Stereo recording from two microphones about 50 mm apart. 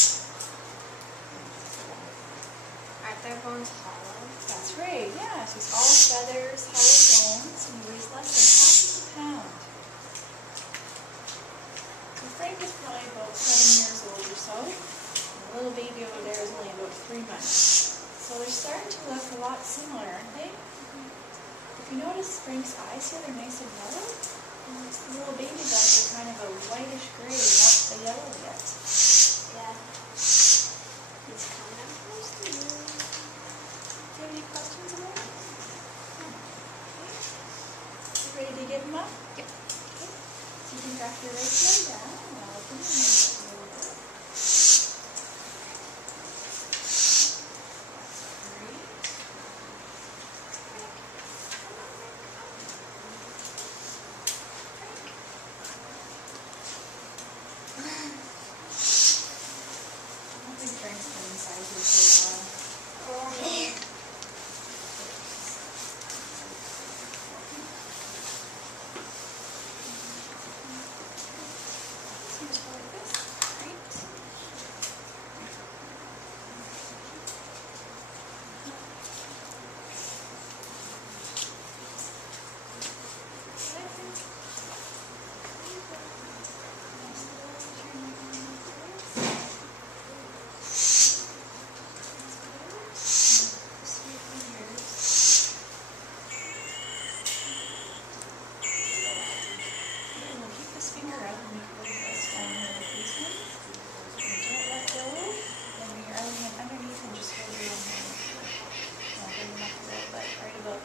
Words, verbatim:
Aren't their bones hollow? That's right, yeah. So it's all feathers, hollow bones, and weighs less than half a pound. So Frank is probably about seven years old or so. And the little baby over there is only about three months. So they're starting to look a lot similar, aren't they? If you notice Frank's eyes here, they're nice and yellow. And the little baby dogs are kind of a whitish gray, not the yellow yet. Yeah. It's kind of close to you. Do you have any questions about it? Hmm. Okay. You ready to give them up? Yep. Okay. So you can drop your right hand down, and I'll open your hand up a little bit.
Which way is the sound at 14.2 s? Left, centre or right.
Right.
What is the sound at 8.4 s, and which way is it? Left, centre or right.
Speech, centre.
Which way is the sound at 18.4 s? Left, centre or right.
Centre.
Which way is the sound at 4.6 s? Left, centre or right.
Right.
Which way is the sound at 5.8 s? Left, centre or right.
Centre.